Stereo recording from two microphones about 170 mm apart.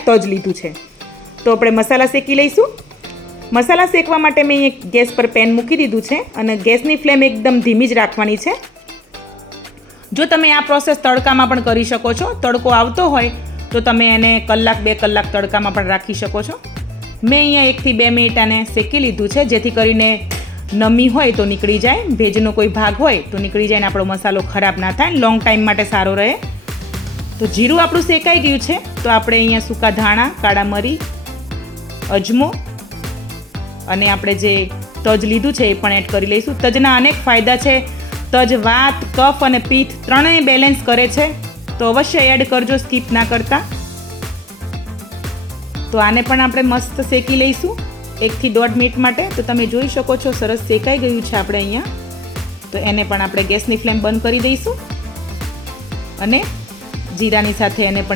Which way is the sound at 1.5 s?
5° left (ahead or behind).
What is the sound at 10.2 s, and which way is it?
Speech, 10° left (ahead or behind).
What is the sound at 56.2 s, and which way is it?
Speech, 20° left (ahead or behind).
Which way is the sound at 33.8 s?
20° left (ahead or behind).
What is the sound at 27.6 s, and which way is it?
A woman's voice, 15° left (ahead or behind).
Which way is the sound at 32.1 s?
10° left (ahead or behind).